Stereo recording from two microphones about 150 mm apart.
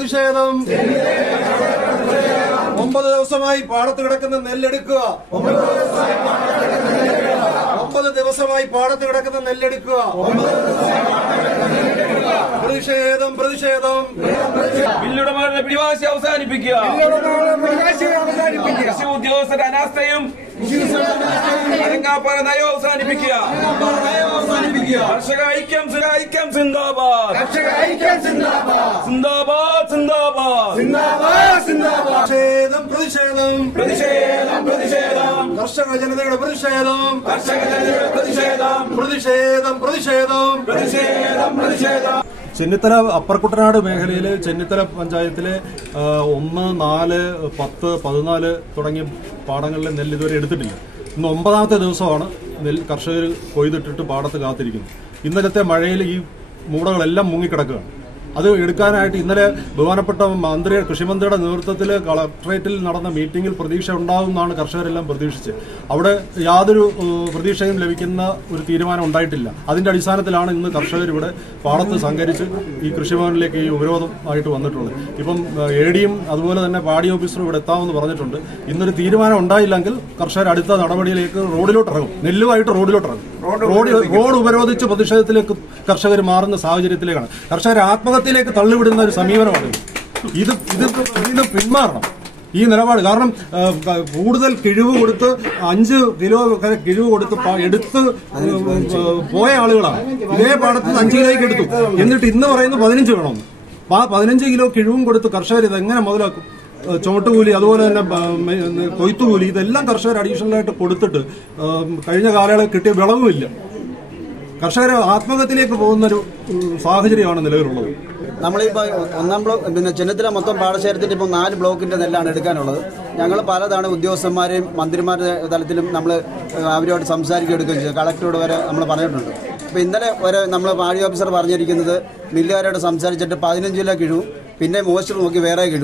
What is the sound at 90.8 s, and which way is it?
A man's voice, 10° right (ahead or behind).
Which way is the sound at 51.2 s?
10° right (ahead or behind).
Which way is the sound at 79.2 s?
10° right (ahead or behind).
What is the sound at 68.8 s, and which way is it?
A man's voice, 10° right (ahead or behind).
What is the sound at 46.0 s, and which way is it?
Speech, 15° right (ahead or behind).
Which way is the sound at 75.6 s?
5° right (ahead or behind).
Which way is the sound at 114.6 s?
15° right (ahead or behind).